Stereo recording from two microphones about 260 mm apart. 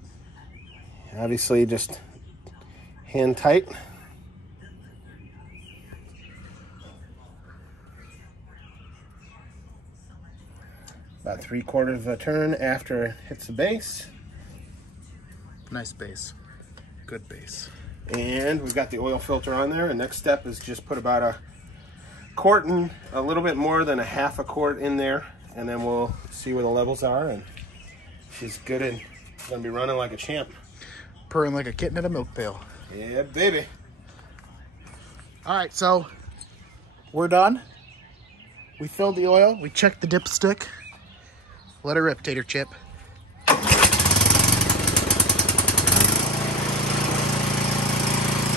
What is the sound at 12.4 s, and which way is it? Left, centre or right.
Speech, centre.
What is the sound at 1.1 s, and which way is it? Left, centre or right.
Speech, centre.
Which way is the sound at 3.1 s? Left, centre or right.
Centre.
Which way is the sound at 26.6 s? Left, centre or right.
Right.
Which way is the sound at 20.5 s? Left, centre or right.
Centre.